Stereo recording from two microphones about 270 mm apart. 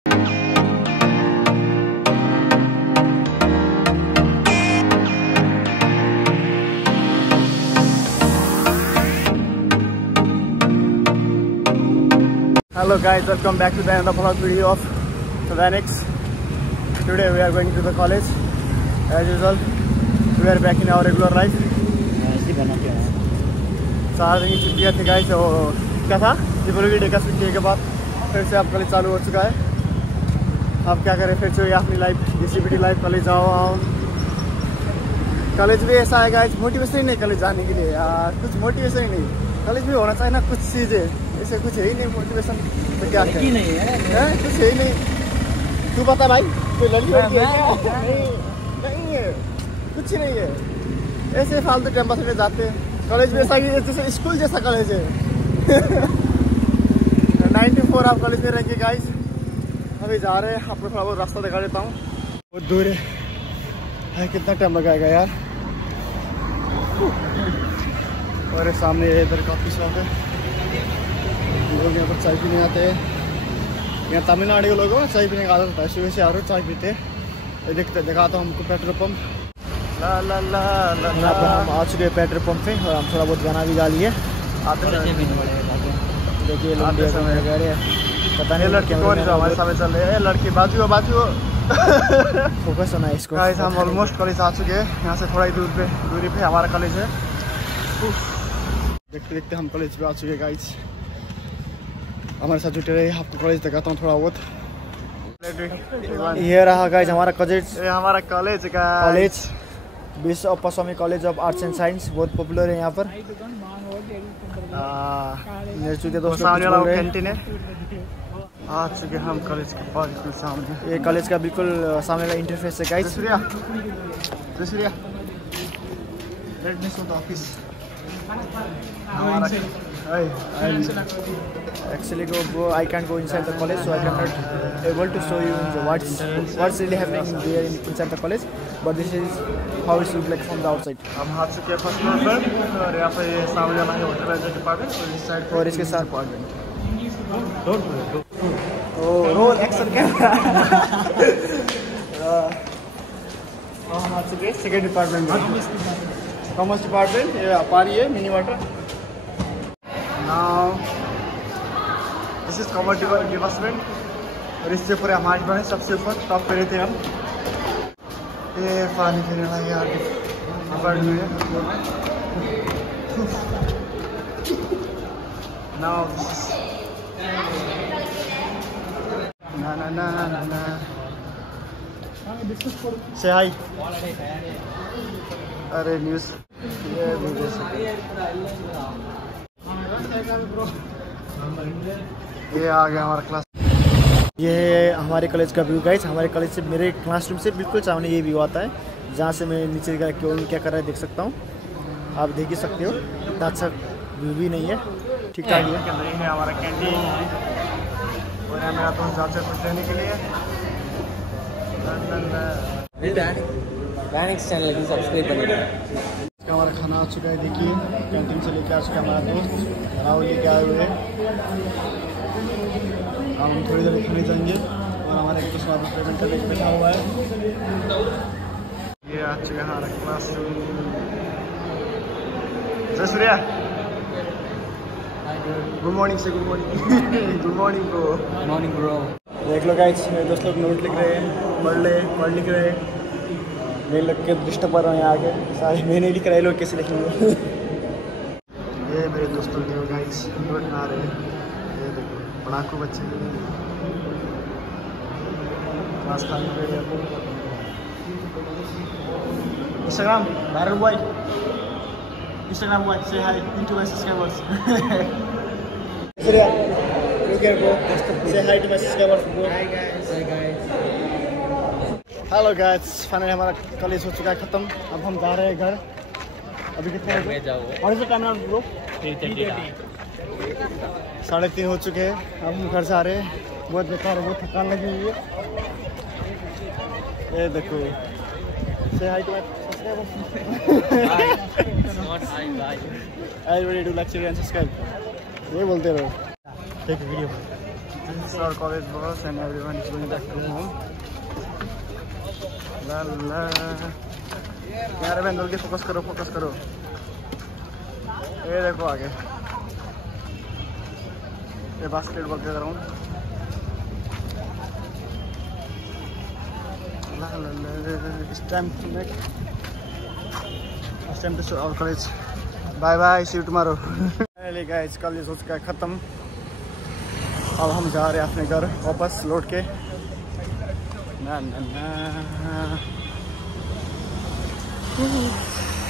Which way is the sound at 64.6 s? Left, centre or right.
Left.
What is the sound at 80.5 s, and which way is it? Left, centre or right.
Speech, centre.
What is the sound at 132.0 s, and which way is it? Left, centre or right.
Speech, centre.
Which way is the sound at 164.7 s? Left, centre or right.
Centre.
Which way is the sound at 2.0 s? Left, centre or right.
Right.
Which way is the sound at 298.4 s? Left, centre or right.
Centre.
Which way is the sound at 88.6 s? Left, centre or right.
Centre.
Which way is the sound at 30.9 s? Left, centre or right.
Centre.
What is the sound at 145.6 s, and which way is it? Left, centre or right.
Speech, centre.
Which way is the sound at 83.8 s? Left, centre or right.
Centre.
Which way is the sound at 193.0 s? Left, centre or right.
Centre.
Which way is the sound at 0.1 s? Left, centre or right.
Right.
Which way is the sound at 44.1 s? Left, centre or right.
Centre.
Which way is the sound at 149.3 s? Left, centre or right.
Centre.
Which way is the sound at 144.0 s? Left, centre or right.
Centre.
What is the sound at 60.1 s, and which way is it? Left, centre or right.
Speech, centre.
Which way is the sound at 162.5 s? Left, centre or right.
Centre.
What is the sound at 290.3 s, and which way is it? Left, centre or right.
Speech, left.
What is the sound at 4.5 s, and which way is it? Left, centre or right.
Music, centre.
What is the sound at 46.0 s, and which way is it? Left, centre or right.
Speech, centre.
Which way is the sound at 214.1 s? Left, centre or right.
Centre.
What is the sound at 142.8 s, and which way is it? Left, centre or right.
Speech, centre.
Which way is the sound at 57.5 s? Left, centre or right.
Centre.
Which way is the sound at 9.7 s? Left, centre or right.
Right.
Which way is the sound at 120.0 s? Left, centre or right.
Centre.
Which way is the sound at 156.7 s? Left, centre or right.
Centre.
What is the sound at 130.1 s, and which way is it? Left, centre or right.
Speech, centre.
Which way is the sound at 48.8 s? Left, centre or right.
Centre.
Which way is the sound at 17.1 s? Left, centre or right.
Centre.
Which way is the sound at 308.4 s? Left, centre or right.
Centre.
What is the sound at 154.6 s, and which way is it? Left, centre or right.
Speech, centre.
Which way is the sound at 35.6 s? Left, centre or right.
Centre.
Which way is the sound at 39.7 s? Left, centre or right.
Centre.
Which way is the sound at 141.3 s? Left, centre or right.
Centre.